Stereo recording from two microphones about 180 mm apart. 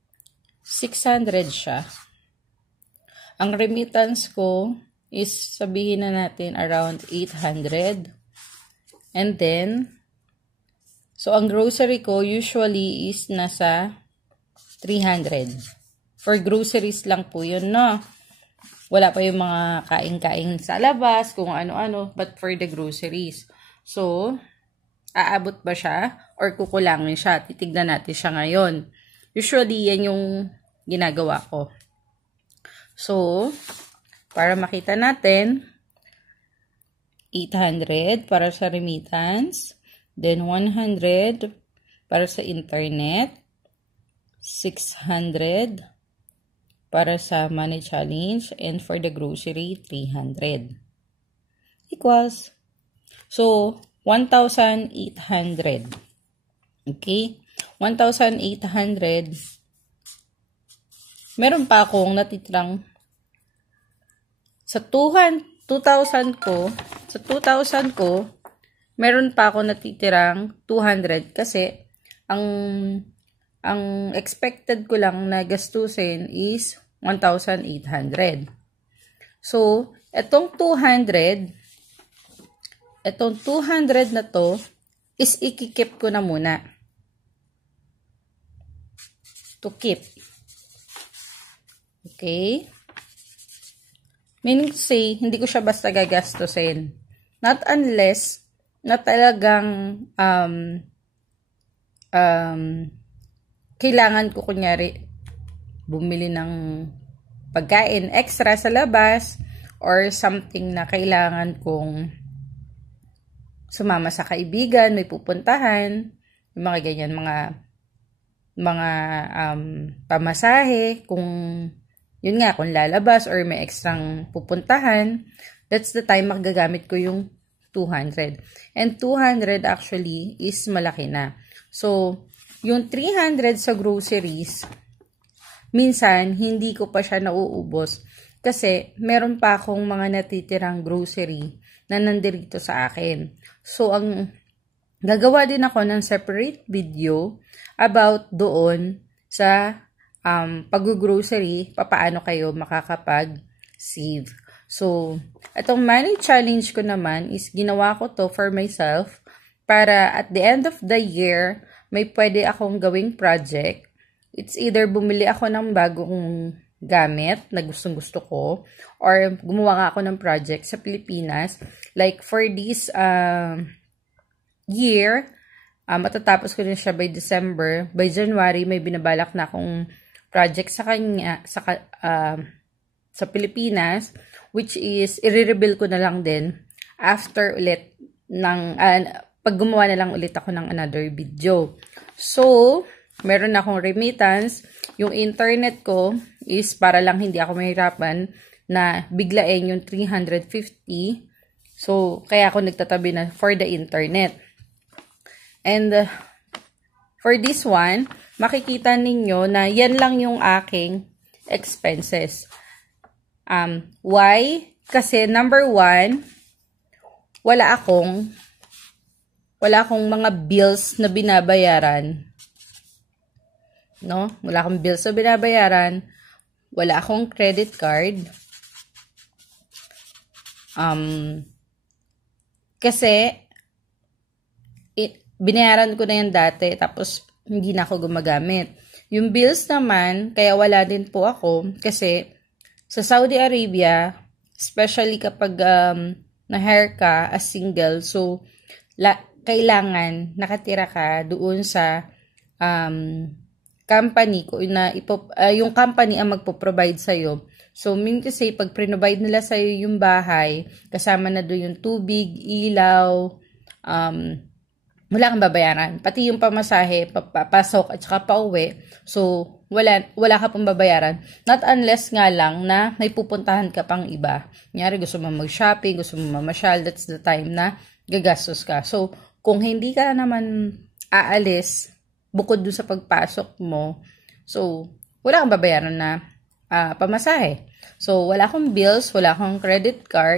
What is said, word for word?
six hundred siya. Ang remittance ko is sabihin na natin around eight hundred. And then, so ang grocery ko usually is nasa three hundred. For groceries lang po yun, no? Wala pa yung mga kain-kain sa labas, kung ano-ano, but for the groceries. So, aabot ba siya or kukulangin siya? Titignan natin siya ngayon. Usually, yan yung ginagawa ko. So, para makita natin, eight hundred para sa remittance, then one hundred para sa internet, six hundred para sa money challenge, and for the grocery, three hundred. Equals. So, one thousand eight hundred. Okay? one thousand eight hundred. Meron pa akong natitrang sa two thousand ko, sa two thousand ko, meron pa ako natitirang two hundred kasi ang ang expected ko lang na gastusin is one thousand eight hundred. So, etong two hundred, etong two hundred na to is ikikip ko na muna. To keep. Okay? Meaning to say, hindi ko siya basta gagastusin. Not unless na talagang um, um, kailangan ko kunyari bumili ng pagkain extra sa labas or something na kailangan kong sumama sa kaibigan, may pupuntahan, yung mga ganyan, mga mga um, pamasahe, kung yun nga, kung lalabas or may ekstrang pupuntahan, that's the time magagamit ko yung two hundred. And two hundred actually is malaki na. So, yung three hundred sa groceries, minsan, hindi ko pa siya nauubos. Kasi, meron pa akong mga natitirang grocery na nandirito sa akin. So, ang gagawa din ako ng separate video about doon sa um, pag-grocery, papaano kayo makakapag-save. So, itong money challenge ko naman is ginawa ko to for myself para at the end of the year, may pwede akong gawing project. It's either bumili ako ng bagong gamit na gustong-gusto ko or gumawa nga ako ng project sa Pilipinas. Like for this uh, year, uh, matatapos ko din siya by December. By January, may binabalak na akong project sa kanya, sa, uh, sa Pilipinas, which is, i-reveal ko na lang din after ulit ng, uh, pag gumawa na lang ulit ako ng another video. So, meron akong remittance. Yung internet ko is para lang hindi ako mahirapan na biglain yung three hundred fifty. So, kaya ako nagtatabi na for the internet. And, uh, for this one, makikita ninyo na yan lang yung aking expenses. Um, why? Kasi number one, wala akong wala akong mga bills na binabayaran. No? Wala akong bills na binabayaran. Wala akong credit card. Um, kasi it, binayaran ko na yan dati tapos hindi na ako gumagamit. Yung bills naman, kaya wala din po ako kasi sa Saudi Arabia, especially kapag um, na-hire ka as single, so la kailangan nakatira ka doon sa um, company ko na ipo, uh, yung company ang magpo-provide sa'yo. So, mean to say, pag pre-provide nila sa'yo yung bahay, kasama na doon yung tubig, ilaw, um, wala kang babayaran. Pati yung pamasahe, papasok at saka pauwi. So, wala, wala ka pang babayaran. Not unless nga lang na may pupuntahan ka pang iba. Kunyari, gusto mo mag-shopping, gusto mo mamasyal, that's the time na gagastos ka. So, kung hindi ka naman aalis, bukod doon sa pagpasok mo, so, wala kang babayaran na uh, pamasahe. So, wala akong bills, wala akong credit card.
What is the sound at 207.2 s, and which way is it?
A woman's voice, 10° left (ahead or behind).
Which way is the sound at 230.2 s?
10° left (ahead or behind).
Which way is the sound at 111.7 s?
20° left (ahead or behind).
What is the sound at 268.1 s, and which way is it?
A woman's voice, 20° left (ahead or behind).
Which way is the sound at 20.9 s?
5° right (ahead or behind).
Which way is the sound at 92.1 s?
20° left (ahead or behind).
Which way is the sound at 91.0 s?
15° left (ahead or behind).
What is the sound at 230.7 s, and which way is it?
A woman's voice, 25° left (ahead or behind).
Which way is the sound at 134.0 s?
15° left (ahead or behind).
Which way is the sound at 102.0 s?
20° left (ahead or behind).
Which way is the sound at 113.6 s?
15° left (ahead or behind).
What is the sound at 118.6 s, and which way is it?
Speech, 20° left (ahead or behind).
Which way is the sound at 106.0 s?
20° left (ahead or behind).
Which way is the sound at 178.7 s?
10° left (ahead or behind).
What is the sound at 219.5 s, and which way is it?
A woman's voice, 15° left (ahead or behind).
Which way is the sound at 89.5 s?
25° left (ahead or behind).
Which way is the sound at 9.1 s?
20° left (ahead or behind).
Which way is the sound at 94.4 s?
25° left (ahead or behind).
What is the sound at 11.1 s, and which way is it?
Speech, 25° left (ahead or behind).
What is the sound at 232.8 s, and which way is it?
Speech, 20° left (ahead or behind).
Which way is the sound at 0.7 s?
25° left (ahead or behind).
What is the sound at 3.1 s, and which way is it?
Speech, 25° left (ahead or behind).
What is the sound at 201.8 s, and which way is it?
A woman's voice, 10° left (ahead or behind).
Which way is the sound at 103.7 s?
15° left (ahead or behind).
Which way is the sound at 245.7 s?
20° left (ahead or behind).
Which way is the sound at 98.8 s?
15° left (ahead or behind).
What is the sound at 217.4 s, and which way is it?
A woman's voice, 15° left (ahead or behind).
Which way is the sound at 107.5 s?
20° left (ahead or behind).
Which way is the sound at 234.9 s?
20° left (ahead or behind).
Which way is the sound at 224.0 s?
15° left (ahead or behind).